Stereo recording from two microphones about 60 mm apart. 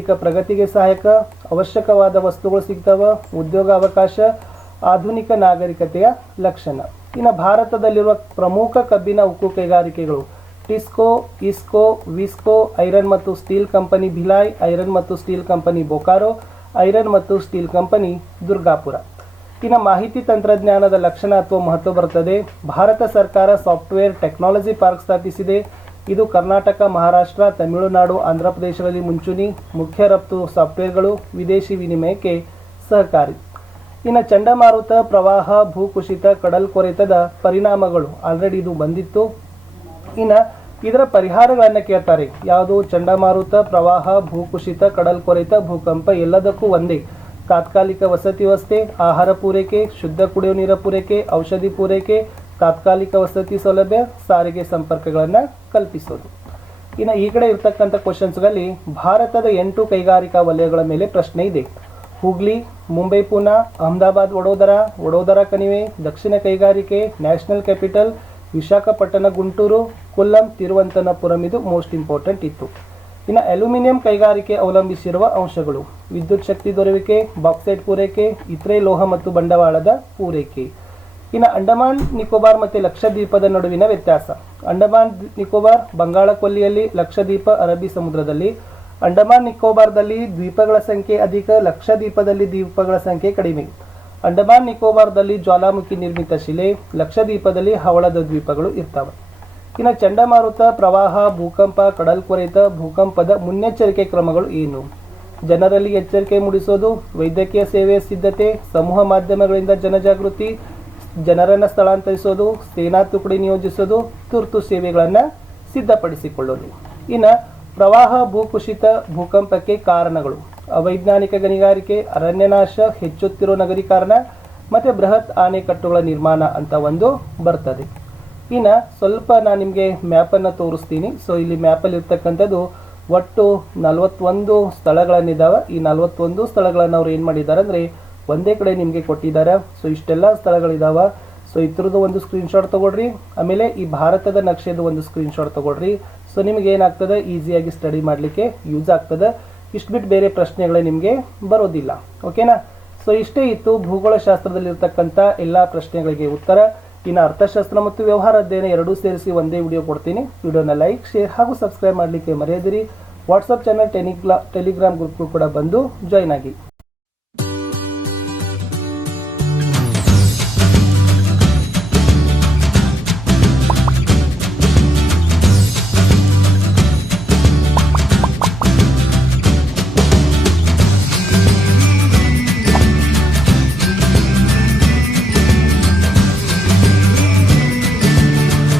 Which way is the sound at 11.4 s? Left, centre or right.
Centre.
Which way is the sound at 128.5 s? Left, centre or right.
Centre.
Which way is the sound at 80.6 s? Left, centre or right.
Left.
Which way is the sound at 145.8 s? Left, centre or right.
Centre.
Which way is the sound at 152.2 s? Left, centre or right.
Right.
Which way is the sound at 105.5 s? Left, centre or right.
Centre.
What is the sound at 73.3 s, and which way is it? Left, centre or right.
Speech, centre.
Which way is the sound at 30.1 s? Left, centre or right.
Centre.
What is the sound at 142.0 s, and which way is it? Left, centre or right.
Speech, centre.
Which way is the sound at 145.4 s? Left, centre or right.
Centre.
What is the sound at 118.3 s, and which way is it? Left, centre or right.
Speech, centre.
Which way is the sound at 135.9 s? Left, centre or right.
Centre.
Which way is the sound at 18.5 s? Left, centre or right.
Centre.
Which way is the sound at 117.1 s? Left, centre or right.
Centre.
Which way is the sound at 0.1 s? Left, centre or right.
Centre.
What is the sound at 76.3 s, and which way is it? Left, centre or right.
Speech, centre.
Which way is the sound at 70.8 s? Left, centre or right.
Centre.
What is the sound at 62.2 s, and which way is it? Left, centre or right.
Speech, left.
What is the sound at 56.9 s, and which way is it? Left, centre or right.
Speech, centre.